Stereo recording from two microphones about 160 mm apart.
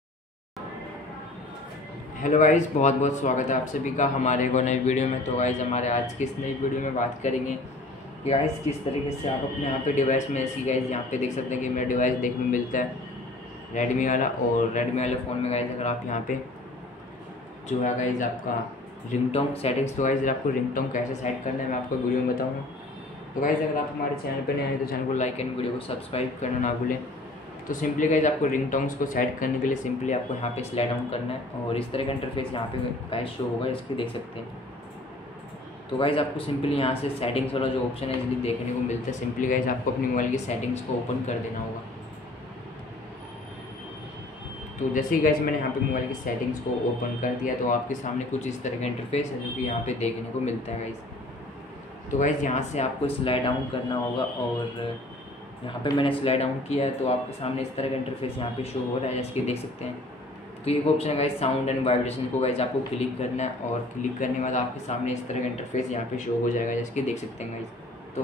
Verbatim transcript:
Hello guys, बहुत बहुत स्वागत है आप सभी का हमारे एक नई वीडियो में। तो गाइस हमारे आज की इस नई वीडियो में बात करेंगे कि गाइस किस तरीके से आप अपने यहाँ पे डिवाइस में ऐसी गाइस यहाँ पे देख सकते हैं कि मेरा डिवाइस देखने में मिलता है रेडमी वाला। और रेडमी वाले फ़ोन में गाइस अगर आप यहाँ पे जो है गाइस आपका रिंगटोन सेटिंग्स, तो गाइस आपको रिंगटोन कैसे सेट करना है मैं आपको वीडियो में बताऊँगा। तो गाइस अगर आप हमारे चैनल पर नए आए तो चैनल को लाइक एंड वीडियो को सब्सक्राइब करना ना भूलें। तो सिंपली गाइस आपको रिंगटोन्स को सेट करने के लिए सिंपली आपको यहाँ पे स्लाइड डाउन करना है और इस तरह का इंटरफेस यहाँ पे गाइस शो होगा, इसकी देख सकते हैं। तो गाइस आपको सिंपली यहाँ से सेटिंग्स वाला जो ऑप्शन है इसलिए देखने को मिलता है। सिंपली गाइस आपको अपनी मोबाइल की सेटिंग्स को ओपन कर देना होगा। तो जैसे ही गाइस मैंने यहाँ पे मोबाइल की सेटिंग्स को ओपन कर दिया तो आपके सामने कुछ इस तरह का इंटरफेस है जो कि यहाँ पे देखने को मिलता है गाइस। तो गाइस यहाँ से आपको स्लाइड डाउन करना होगा और यहाँ पे मैंने स्लाइड डाउन किया है तो आपके सामने इस तरह का इंटरफेस यहाँ पे शो हो रहा है, जैसे कि देख सकते हैं। तो ये ऑप्शन है गाइस साउंड एंड वाइब्रेशन को गाइस आपको क्लिक करना है और क्लिक करने के बाद आपके सामने इस तरह का इंटरफेस यहाँ पे शो हो जाएगा, जैसे कि देख सकते हैं गाइस।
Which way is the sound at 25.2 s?
40° left (ahead or behind).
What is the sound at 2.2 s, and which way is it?
Speech, 50° left (ahead or behind).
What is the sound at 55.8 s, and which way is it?
Speech, 30° left (ahead or behind).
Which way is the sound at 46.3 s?
55° left (ahead or behind).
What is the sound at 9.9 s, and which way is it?
Speech, 45° left (ahead or behind).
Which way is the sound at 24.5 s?
75° left (ahead or behind).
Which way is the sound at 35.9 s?
35° left (ahead or behind).